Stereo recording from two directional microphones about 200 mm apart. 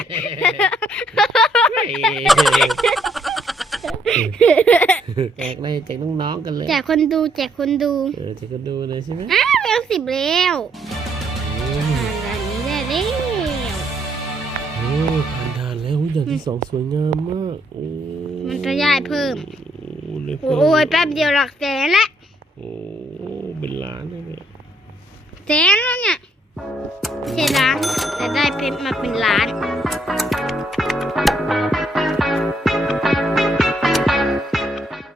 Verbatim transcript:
แจกเลยแจกน้องๆกันเลยแจกคนดูแจกคนดูเออแจกคนดูเลยใช่ไหมอ้าวเวลสิบแล้วแบบนี้ได้แล้วโอ้ผ่านด่านแล้วอย่างที่สองสวยงามมากโอ้มันจะย้ายเพิ่มโอ้ยแป๊บเดียวหลักแสนละโอ้เป็นล้านเลยแสนแล้วเนี่ยใช่ล้านแต่ได้เพชรมาเป็นล้าน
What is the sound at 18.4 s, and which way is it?
Speech, centre (ahead or behind).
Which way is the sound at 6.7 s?
Centre (ahead or behind).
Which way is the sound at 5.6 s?
25° right (ahead or behind).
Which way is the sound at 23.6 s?
10° left (ahead or behind).